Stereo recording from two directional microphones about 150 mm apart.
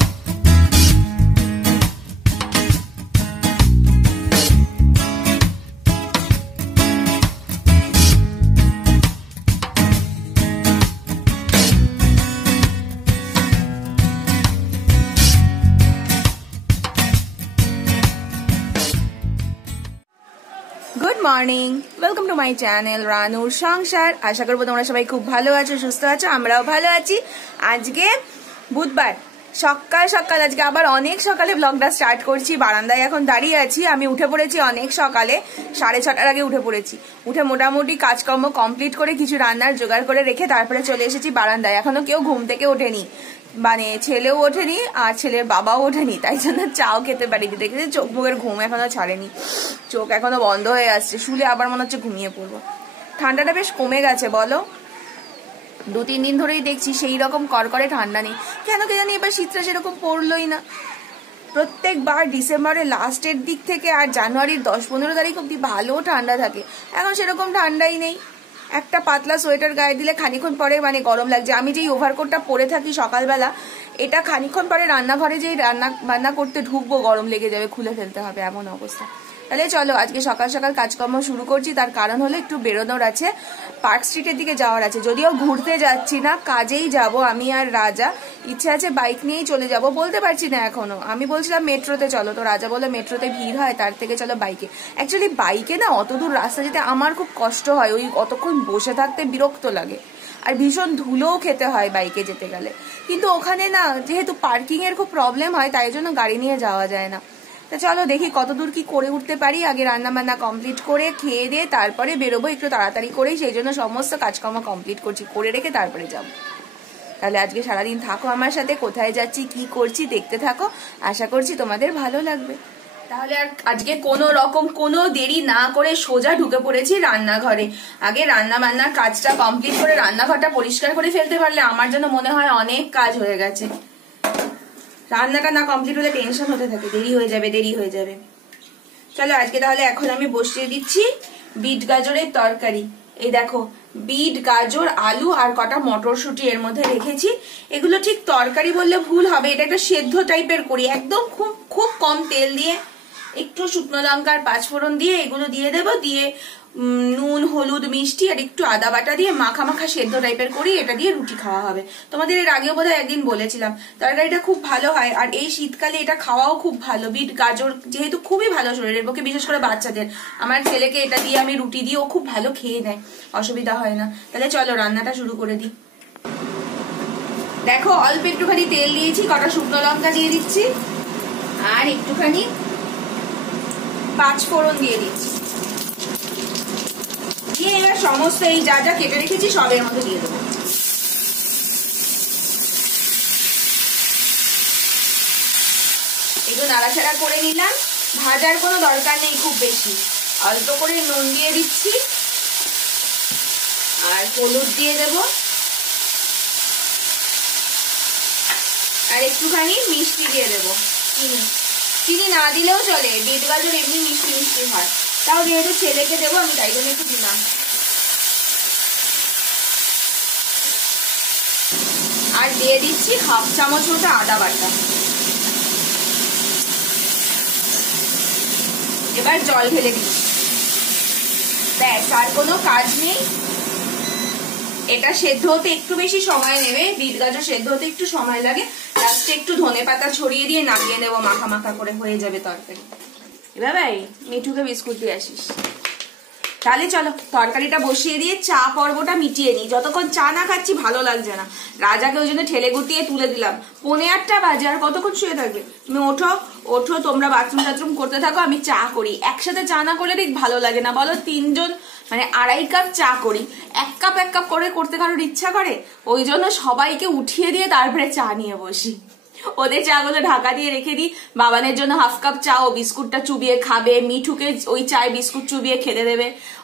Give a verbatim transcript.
Good morning, welcome to my channel রানুর সংসার। আশা করবো তোমরা সবাই খুব ভালো আছো, সুস্থ আছো, আমরাও ভালো আছি। আজকে বুধবার সকাল সকাল, আজকে আবার অনেক সকালে ব্লগটা স্টার্ট করছি। বারান্দায় এখন দাঁড়িয়ে আছি। আমি উঠে পড়েছি অনেক সকালে, সাড়ে ছটার আগে উঠে পড়েছি। উঠে মোটামুটি কাজকর্ম কমপ্লিট করে কিছু রান্নার জোগাড় করে রেখে তারপরে চলে এসেছি বারান্দায়। এখনো কেউ ঘুম থেকে ওঠেনি, মানে ছেলেও ওঠেনি আর ছেলের বাবাও ওঠেনি, তাই জন্য চাও খেতে পারিনি। দেখেছি চোখ মুখের ঘুম এখনো ছাড়েনি, চোখ এখনো বন্ধ হয়ে আসছে। শুলে আবার মনে হচ্ছে ঘুমিয়ে পড়বো। ঠান্ডাটা বেশ কমে গেছে বলো, দু তিন দিন ধরেই দেখছি সেই রকম করকরে ঠান্ডা নেই। কেন কে জানি এবার শীতটা সেরকম পড়লোই না। প্রত্যেকবার ডিসেম্বরের লাস্টের দিক থেকে আর জানুয়ারির দশ পনেরো তারিখ অব্দি ভালো ঠান্ডা থাকে, এখন সেরকম ঠান্ডাই নেই। একটা পাতলা সোয়েটার গায়ে দিলে খানিক্ষণ পরে মানে গরম লাগছে। আমি যেই ওভারকোটটা পরে থাকি সকালবেলা, এটা খানিক্ষণ পরে রান্নাঘরে যেই রান্না বান্না করতে ঢুকবো গরম লেগে যাবে, খুলে ফেলতে হবে এমন অবস্থা। তাহলে চলো আজকে সকাল সকাল কাজকর্ম শুরু করছি। তার কারণ হলো একটু বেরোনোর আছে, পার্ক স্ট্রিটের দিকে যাওয়ার আছে। যদিও ঘুরতে যাচ্ছি না, কাজেই যাব আমি আর রাজা। ইচ্ছে আছে বাইক নিয়েই চলে যাব, বলতে পারছি না এখনো। আমি বলছিলাম মেট্রোতে চলো, তো রাজা বলে মেট্রোতে ভিড় হয়, তার থেকে চলো বাইকে। অ্যাকচুয়ালি বাইকে না অত দূর রাস্তা যেতে আমার খুব কষ্ট হয়, ওই অতক্ষণ বসে থাকতে বিরক্ত লাগে, আর ভীষণ ধুলোও খেতে হয় বাইকে যেতে গেলে। কিন্তু ওখানে না যেহেতু পার্কিং এর খুব প্রবলেম হয়, তাই জন্য গাড়ি নিয়ে যাওয়া যায় না। তো চলো দেখি কতদূর কি করে উঠতে পারি। আগে রান্না বান্না কমপ্লিট করে খেয়ে দিয়ে তারপরে বেরোবো একটু তাড়াতাড়ি করেই, সেই জন্য সমস্ত কাজকর্ম কমপ্লিট করছি, করে রেখে তারপরে যাব। তাহলে আজকে সারাদিন থাকো আমার সাথে, কোথায় যাচ্ছি কি করছি দেখতে থাকো, আশা করছি তোমাদের ভালো লাগবে। তাহলে আর আজকে কোনো রকম কোনো দেরি না করে সোজা ঢুকে পড়েছি রান্নাঘরে। আগে রান্না বান্নার কাজটা কমপ্লিট করে রান্নাঘরটা পরিষ্কার করে ফেলতে পারলে আমার যেন মনে হয় অনেক কাজ হয়ে গেছে। রান্নাটা না কমপ্লিট হলে টেনশন হতে থাকে, দেরি হয়ে যাবে দেরি হয়ে যাবে। চলো আজকে তাহলে এখন আমি বসিয়ে দিচ্ছি বিট গাজরের তরকারি। এই দেখো বিট গাজর আলু আর কটা মটরশুঁটি এর মধ্যে রেখেছি। এগুলো ঠিক তরকারি বললে ভুল হবে, এটা একটা সেদ্ধ টাইপের করি। একদম খুব খুব কম তেল দিয়ে, একটু শুকনো লঙ্কার পাঁচফোড়ন দিয়ে এগুলো দিয়ে দেবো, দিয়ে নুন হলুদ মিষ্টি আর একটু আদা বাটা দিয়ে মাখা মাখা সেদ্ধ টাইপের করি। এটা দিয়ে রুটি খাওয়া হবে। তোমাদের এর আগেও বোধহয় একদিন বলেছিলাম, তরকারিটা খুব ভালো হয়। আর এই শীতকালে এটা খাওয়াও খুব ভালো। বিট গাজর যেহেতু খুবই ভালো শরীরের পক্ষে, বিশেষ করে বাচ্চাদের। আমার ছেলেকে এটা দিয়ে আমি রুটি দিয়ে ও খুব ভালো খেয়ে নেয়, অসুবিধা হয় না। তাহলে চলো রান্নাটা শুরু করে দিই। দেখো অল্প একটুখানি তেল দিয়েছি, কটা শুকনো লঙ্কা দিয়ে দিচ্ছি আর একটুখানি পাঁচ ফোড়ন দিয়ে দিচ্ছি। দিয়ে এবার সমস্ত এই যা যা কেটে রেখেছি সবের মধ্যে দিয়ে দেবো। একটু নাড়াচাড়া করে নিলাম। ভাজার কোনো দরকার নেই খুব বেশি, অল্প করে নুন দিয়ে দিচ্ছি আর হলুদ দিয়ে দেব আর একটুখানি মিষ্টি দিয়ে দেব। চিনি চিনি না দিলেও চলে, বিট গাজর এমনি মিষ্টি মিষ্টি হয়, তাও যেহেতু ছেলেকে দেবো আমি তাই জন্য একটু দিলাম। আর দিয়ে দিচ্ছি হাফ চামচ মতো আদা বাটা। এবার জল ঢেলে দিচ্ছি, ব্যাস আর কোনো কাজ নেই। এটা সেদ্ধ হতে একটু বেশি সময় নেবে, বিট গাজর সেদ্ধ হতে একটু সময় লাগে। লাস্টে একটু ধনে পাতা ছড়িয়ে দিয়ে নামিয়ে নেবো, মাখা মাখা করে হয়ে যাবে তরকারি। এবার ভাই মিঠুকে বিস্কুট দিয়ে আসিস। তাহলে চলো তরকারিটা বসিয়ে দিয়ে চা পর্বটা মিটিয়ে নিই। যতক্ষণ চা না খাচ্ছি ভালো লাগছে না। রাজাকে ওই জন্য ঠেলে গুটিয়ে তুলে দিলাম। পৌনে আটটা বাজে, আর কতক্ষণ শুয়ে থাকবে? তুমি ওঠো ওঠো, তোমরা বাথরুম টাথরুম করতে থাকো, আমি চা করি। একসাথে চা না করলে ঠিক ভালো লাগে না বলো। তিনজন মানে আড়াই কাপ চা করি, এক কাপ এক কাপ করে করতে কারোর ইচ্ছা করে? ওই জন্য সবাইকে উঠিয়ে দিয়ে তারপরে চা নিয়ে বসি। ওদের চা গুলো ঢাকা দিয়ে রেখে দিই। বাবানের জন্য হাফ কাপ চা, ও বিস্কুটটা চুবিয়ে খাবে। মিঠুকে ওই চায় বিস্কুট চুবিয়ে খেতে দেবে।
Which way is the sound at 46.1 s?
15° right (ahead or behind).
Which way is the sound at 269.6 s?
10° right (ahead or behind).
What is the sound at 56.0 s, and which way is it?
A woman's voice, 20° right (ahead or behind).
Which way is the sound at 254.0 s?
10° right (ahead or behind).